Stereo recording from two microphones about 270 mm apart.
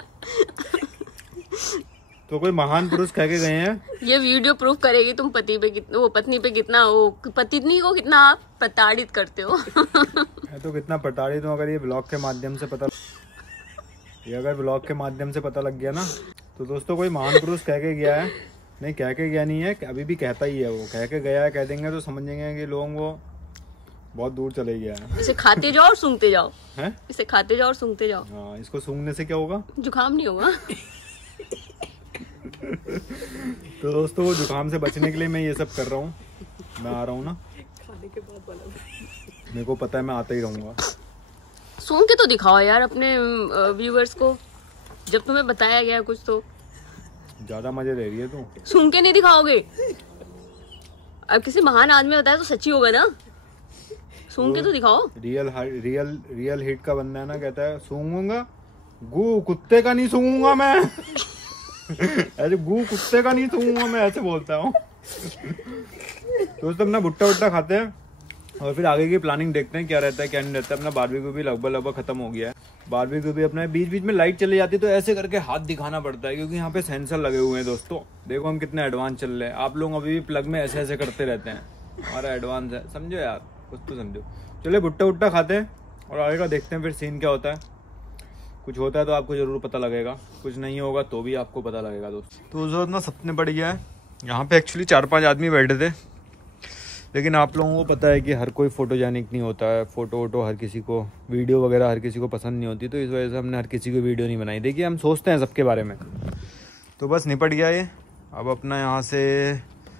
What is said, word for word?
तो कोई महान पुरुष कह के गए हैं। ये वीडियो प्रूफ करेगी तुम पति पे कितना, वो पत्नी पे कितना, वो पत्नी को कितना आप प्रताड़ित करते हो। मैं तो कितना प्रताड़ित हूँ। अगर ये ब्लॉग के माध्यम से पता ये अगर ब्लॉग के माध्यम से पता लग गया ना, तो दोस्तों कोई महान पुरुष कह के गया है। नहीं, कह के गया नहीं है, अभी भी कहता ही है। वो कह के गया है, कह देंगे तो समझेंगे कि लोगों को बहुत दूर चले गया है। इसे खाते जाओ और सूंघते जाओ। हैं? इसे खाते जाओ और सूंघते जाओ। हाँ, इसको सूंघने से क्या होगा? जुकाम नहीं होगा। तो दोस्तों वो जुकाम से बचने के लिए मैं ये सब कर रहा हूँ। मैं आ रहा हूँ ना, खाने के बाद वाला मेरे को पता है, मैं आता ही रहूंगा। सूंघ के तो दिखाओ यार अपने व्यूअर्स को, जब तुम्हें बताया गया कुछ तो। ज्यादा मजे ले रही है तू। सूंघ के नहीं दिखाओगे? अब किसी महान आदमी बताया तो सच्ची होगा ना। सूंघ के तो दिखाओ। रियल रियल रियल हिट का बंदा है ना, कहता है सूंघूंगा गू कुत्ते का नहीं सूंघूंगा मैं। ऐसे गू कुत्ते का नहीं सूंघूंगा मैं, ऐसे बोलता हूँ। दोस्तों अपना भुट्टा वुट्टा खाते हैं और फिर आगे की प्लानिंग देखते हैं क्या रहता है क्या नहीं रहता है। अपना बारबेक्यू भी लगभग लगभग खत्म हो गया है। बारबेक्यू भी अपना बीच बीच में लाइट चली जाती है तो ऐसे करके हाथ दिखाना पड़ता है, क्योंकि यहाँ पे सेंसर लगे हुए हैं। दोस्तों देखो हम कितने एडवांस चल रहे हैं। आप लोग अभी भी प्लग में ऐसे ऐसे करते रहते हैं। हमारा एडवांस है, समझो यार, कुछ तो समझो। चलिए भुट्टा वुट्टा खाते हैं और आगे का देखते हैं फिर सीन क्या होता है। कुछ होता है तो आपको जरूर पता लगेगा, कुछ नहीं होगा तो भी आपको पता लगेगा। दोस्तों तो उस वक्त ना सपने बढ़ गया है। यहाँ पे एक्चुअली चार पांच आदमी बैठे थे, लेकिन आप लोगों को पता है कि हर कोई फोटोजेनिक नहीं होता है। फ़ोटो वोटो हर किसी को, वीडियो वगैरह हर किसी को पसंद नहीं होती, तो इस वजह से हमने हर किसी को वीडियो नहीं बनाई। देखिए हम सोचते हैं सबके बारे में। तो बस निपट गया ये। अब अपना यहाँ से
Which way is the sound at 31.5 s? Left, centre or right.
Left.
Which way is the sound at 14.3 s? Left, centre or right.
Centre.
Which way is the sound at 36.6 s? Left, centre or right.
Left.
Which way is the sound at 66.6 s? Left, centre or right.
Centre.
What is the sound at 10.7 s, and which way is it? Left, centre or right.
A man's voice, centre.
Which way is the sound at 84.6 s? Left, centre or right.
Centre.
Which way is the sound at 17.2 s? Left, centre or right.
Centre.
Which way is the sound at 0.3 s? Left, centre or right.
Centre.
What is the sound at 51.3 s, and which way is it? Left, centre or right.
A woman's voice, centre.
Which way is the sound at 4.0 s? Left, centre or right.
Centre.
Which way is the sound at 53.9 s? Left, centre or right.
Left.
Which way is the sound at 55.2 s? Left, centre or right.
Centre.